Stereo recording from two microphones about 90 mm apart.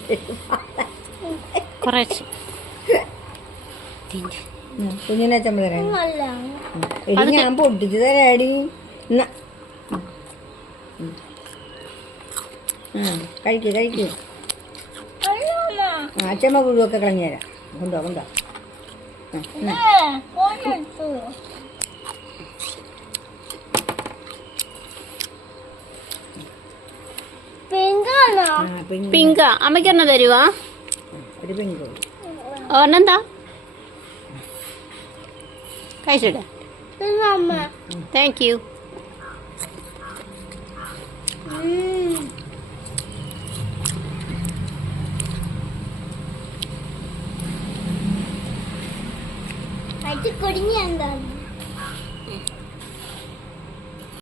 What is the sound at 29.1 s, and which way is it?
Speech, 25° right (ahead or behind).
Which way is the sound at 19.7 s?
15° right (ahead or behind).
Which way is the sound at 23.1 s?
25° right (ahead or behind).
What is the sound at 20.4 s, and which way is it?
Speech, centre (ahead or behind).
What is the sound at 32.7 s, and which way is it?
Speech, 30° right (ahead or behind).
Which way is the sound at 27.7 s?
15° left (ahead or behind).